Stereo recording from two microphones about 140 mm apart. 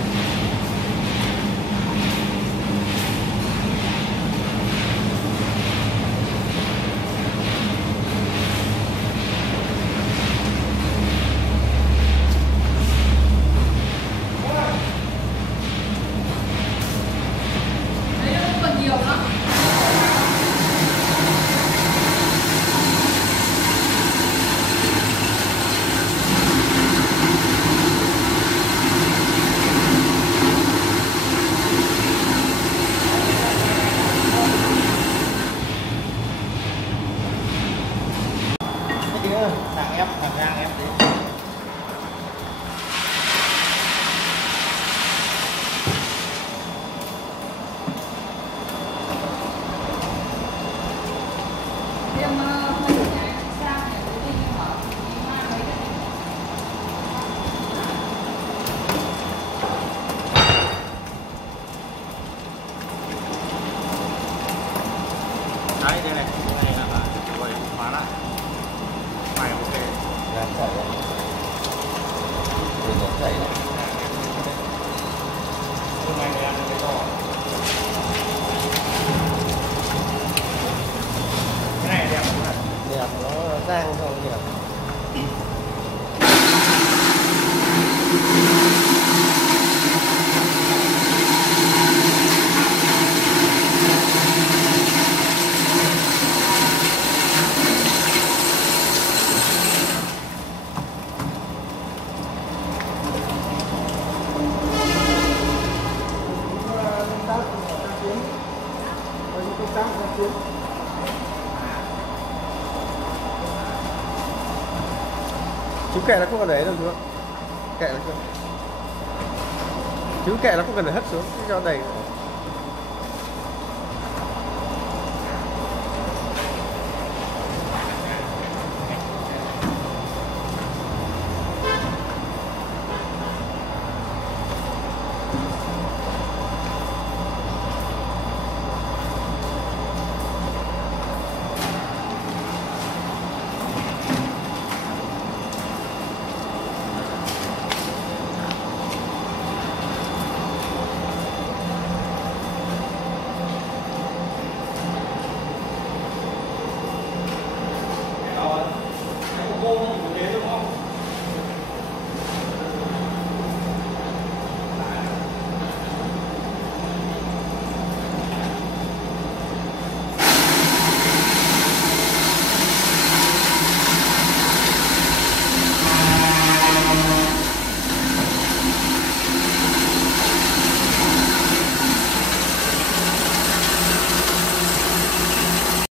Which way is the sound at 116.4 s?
25° left (ahead or behind).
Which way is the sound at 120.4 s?
10° left (ahead or behind).